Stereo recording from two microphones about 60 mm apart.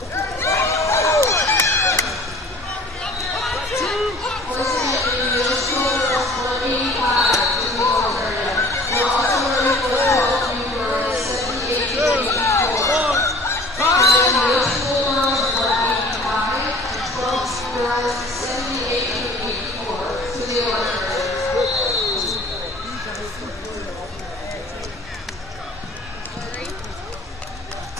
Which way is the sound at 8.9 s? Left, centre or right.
Left.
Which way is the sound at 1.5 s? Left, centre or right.
Left.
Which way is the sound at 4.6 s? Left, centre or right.
Left.